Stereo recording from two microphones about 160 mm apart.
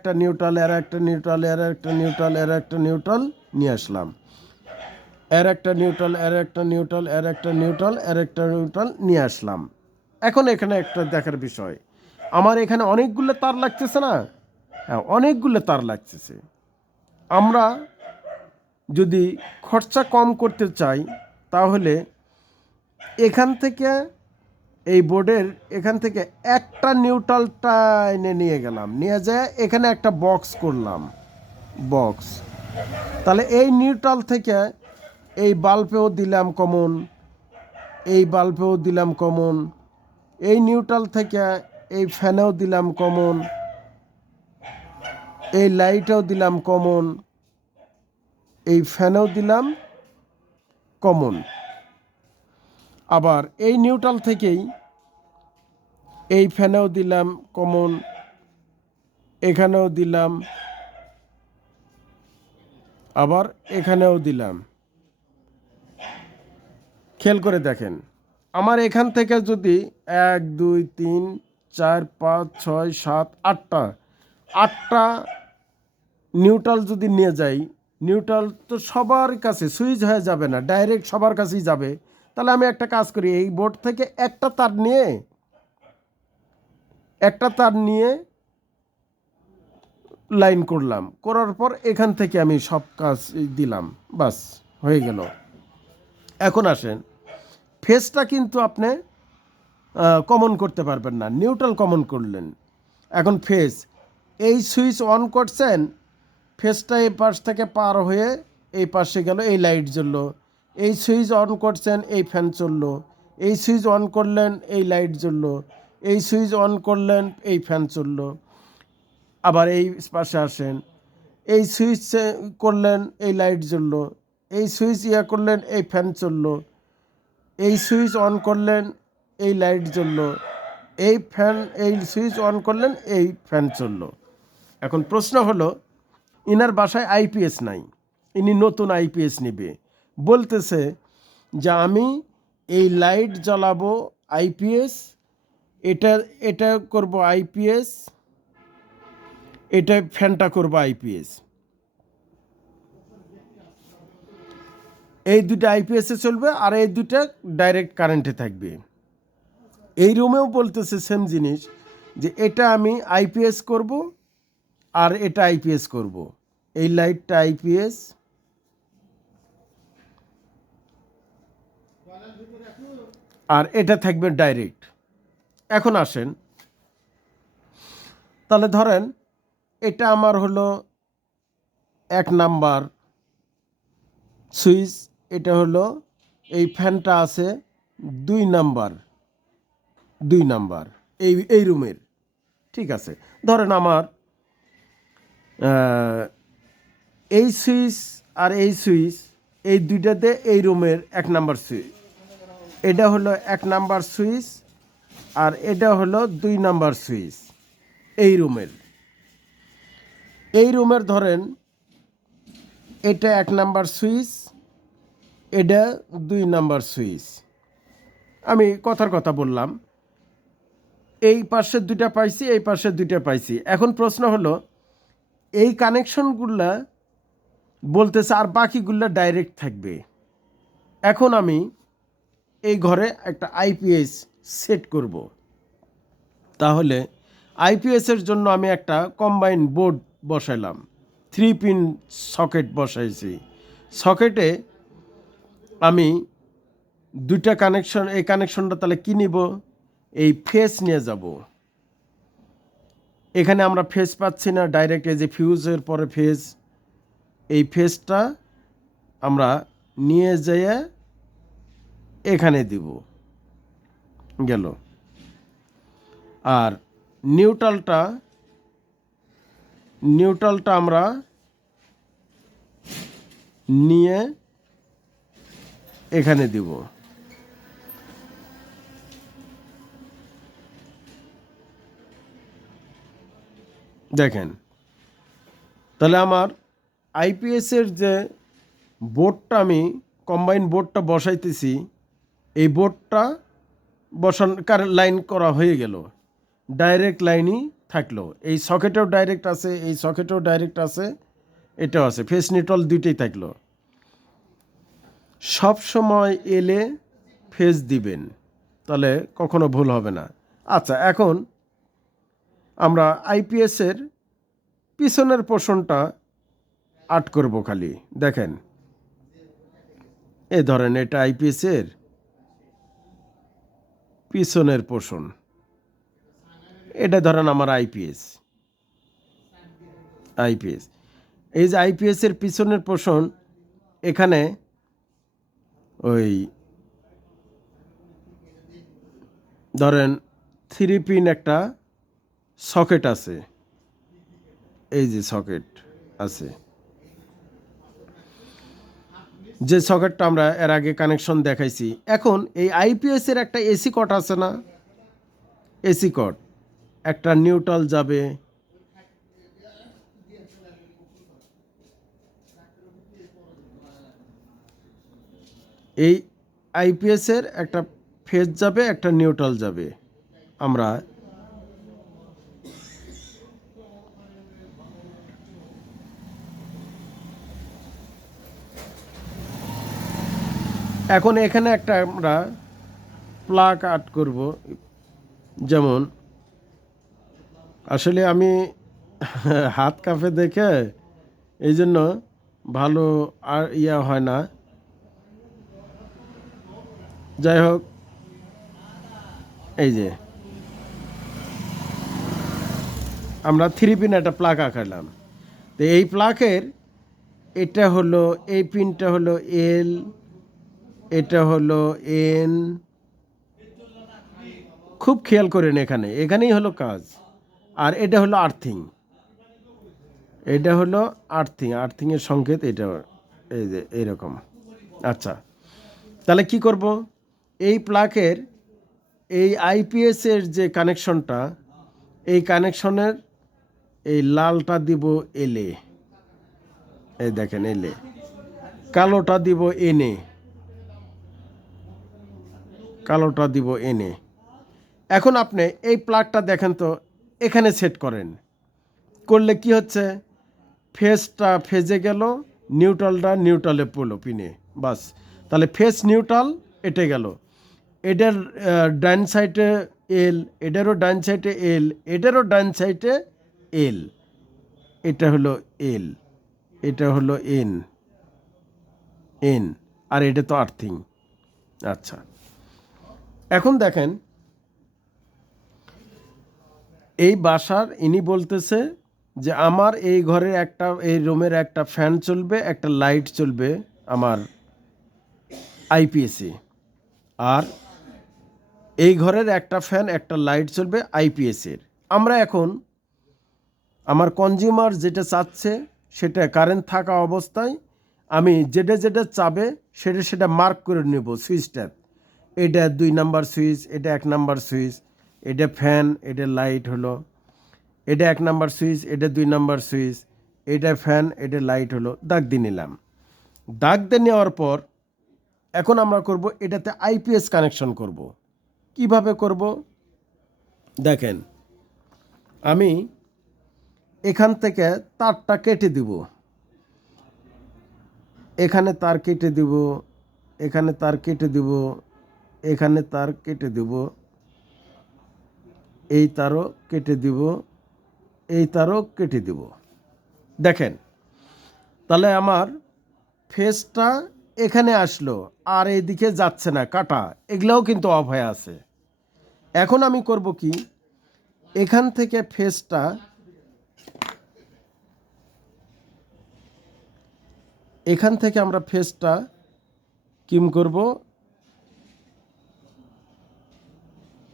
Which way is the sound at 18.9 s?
10° right (ahead or behind).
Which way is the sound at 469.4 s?
Centre (ahead or behind).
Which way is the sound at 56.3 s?
40° right (ahead or behind).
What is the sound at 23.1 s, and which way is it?
A man's voice, 15° right (ahead or behind).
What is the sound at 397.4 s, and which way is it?
Speech, 5° right (ahead or behind).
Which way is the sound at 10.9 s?
15° left (ahead or behind).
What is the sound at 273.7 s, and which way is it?
Speech, centre (ahead or behind).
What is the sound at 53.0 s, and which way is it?
Speech, 35° right (ahead or behind).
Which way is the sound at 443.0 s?
Centre (ahead or behind).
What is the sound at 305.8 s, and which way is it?
A man's voice, 5° right (ahead or behind).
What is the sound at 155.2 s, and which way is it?
A man's voice, 10° right (ahead or behind).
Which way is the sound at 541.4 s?
Centre (ahead or behind).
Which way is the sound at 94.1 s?
25° right (ahead or behind).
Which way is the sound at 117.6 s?
25° right (ahead or behind).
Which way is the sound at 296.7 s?
10° right (ahead or behind).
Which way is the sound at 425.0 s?
5° right (ahead or behind).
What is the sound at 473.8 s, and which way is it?
Speech, 30° right (ahead or behind).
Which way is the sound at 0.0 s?
15° right (ahead or behind).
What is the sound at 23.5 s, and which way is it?
Speech, 15° right (ahead or behind).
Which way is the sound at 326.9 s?
5° right (ahead or behind).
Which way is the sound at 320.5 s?
Centre (ahead or behind).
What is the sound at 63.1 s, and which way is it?
A man's voice, 45° right (ahead or behind).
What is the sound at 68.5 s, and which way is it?
Speech, centre (ahead or behind).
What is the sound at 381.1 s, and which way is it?
Speech, 10° right (ahead or behind).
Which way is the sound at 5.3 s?
30° right (ahead or behind).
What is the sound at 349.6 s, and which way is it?
Speech, centre (ahead or behind).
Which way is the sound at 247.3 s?
5° left (ahead or behind).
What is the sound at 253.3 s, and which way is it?
A man's voice, 5° right (ahead or behind).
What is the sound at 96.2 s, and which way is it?
Speech, 5° right (ahead or behind).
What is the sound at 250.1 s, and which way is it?
Speech, 10° right (ahead or behind).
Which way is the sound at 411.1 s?
Centre (ahead or behind).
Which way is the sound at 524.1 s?
20° right (ahead or behind).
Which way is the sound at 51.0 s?
20° right (ahead or behind).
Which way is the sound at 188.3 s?
25° right (ahead or behind).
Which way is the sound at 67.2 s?
30° right (ahead or behind).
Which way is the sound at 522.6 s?
60° right (ahead or behind).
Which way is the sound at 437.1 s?
Centre (ahead or behind).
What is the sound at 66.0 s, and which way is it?
Dog, 50° left (ahead or behind).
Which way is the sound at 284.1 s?
Centre (ahead or behind).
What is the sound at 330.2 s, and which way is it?
Speech, 5° right (ahead or behind).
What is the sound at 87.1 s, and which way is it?
A man's voice, 15° right (ahead or behind).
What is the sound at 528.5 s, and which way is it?
Speech, 20° right (ahead or behind).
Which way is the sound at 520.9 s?
50° right (ahead or behind).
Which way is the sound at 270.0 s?
Centre (ahead or behind).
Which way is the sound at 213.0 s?
30° right (ahead or behind).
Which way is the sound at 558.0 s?
30° right (ahead or behind).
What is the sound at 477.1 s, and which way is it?
Speech, 10° right (ahead or behind).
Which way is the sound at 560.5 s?
35° right (ahead or behind).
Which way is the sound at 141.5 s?
25° right (ahead or behind).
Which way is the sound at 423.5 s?
5° right (ahead or behind).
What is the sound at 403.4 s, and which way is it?
Speech, 5° right (ahead or behind).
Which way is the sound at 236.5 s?
Centre (ahead or behind).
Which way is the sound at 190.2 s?
25° right (ahead or behind).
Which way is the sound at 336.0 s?
5° right (ahead or behind).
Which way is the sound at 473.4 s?
15° right (ahead or behind).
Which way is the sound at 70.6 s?
15° right (ahead or behind).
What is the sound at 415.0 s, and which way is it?
Speech, centre (ahead or behind).